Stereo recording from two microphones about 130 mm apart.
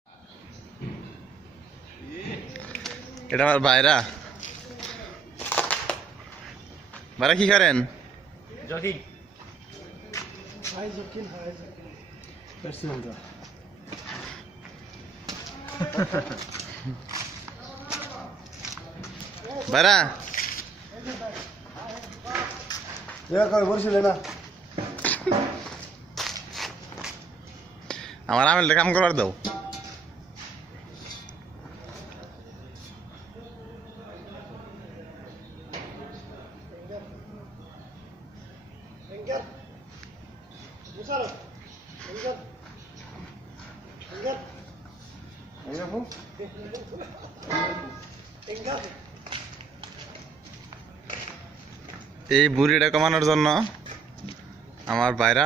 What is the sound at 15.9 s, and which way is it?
Speech, 20° left (ahead or behind).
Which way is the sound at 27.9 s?
5° left (ahead or behind).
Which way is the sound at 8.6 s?
20° left (ahead or behind).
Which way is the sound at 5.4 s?
10° left (ahead or behind).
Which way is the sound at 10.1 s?
25° left (ahead or behind).